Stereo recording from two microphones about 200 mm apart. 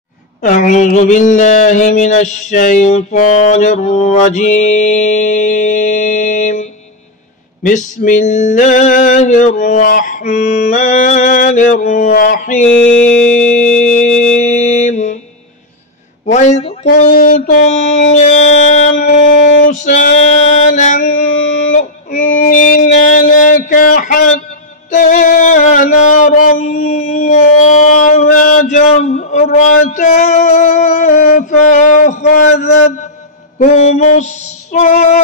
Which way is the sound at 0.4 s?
40° left (ahead or behind).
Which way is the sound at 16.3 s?
35° left (ahead or behind).